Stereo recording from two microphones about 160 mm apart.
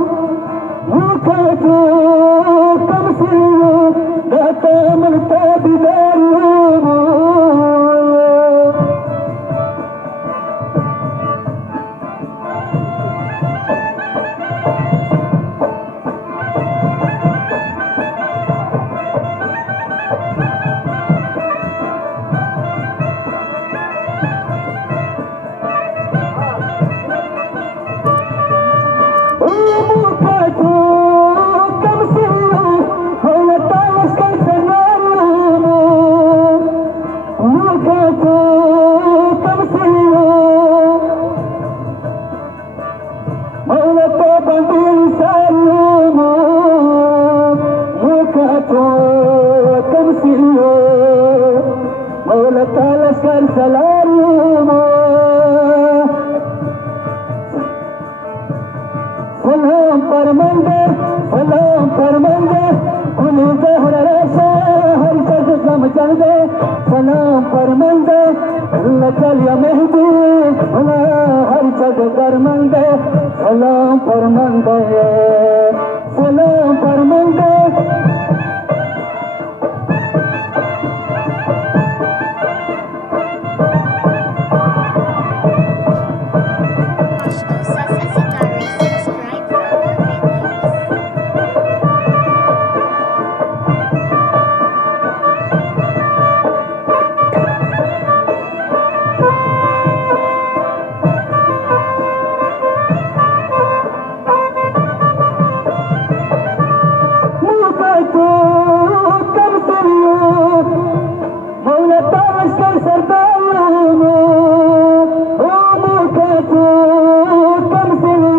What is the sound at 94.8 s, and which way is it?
Music, 20° right (ahead or behind).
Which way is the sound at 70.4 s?
20° right (ahead or behind).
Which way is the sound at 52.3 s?
20° right (ahead or behind).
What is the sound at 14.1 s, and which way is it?
Music, 20° right (ahead or behind).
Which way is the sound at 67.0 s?
20° right (ahead or behind).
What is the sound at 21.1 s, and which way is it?
Music, 20° right (ahead or behind).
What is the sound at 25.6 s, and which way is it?
Music, 25° right (ahead or behind).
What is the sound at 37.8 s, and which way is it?
Music, 25° right (ahead or behind).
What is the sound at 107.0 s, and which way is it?
Music, 25° right (ahead or behind).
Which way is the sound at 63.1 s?
25° right (ahead or behind).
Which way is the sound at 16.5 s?
25° right (ahead or behind).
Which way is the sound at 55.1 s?
25° right (ahead or behind).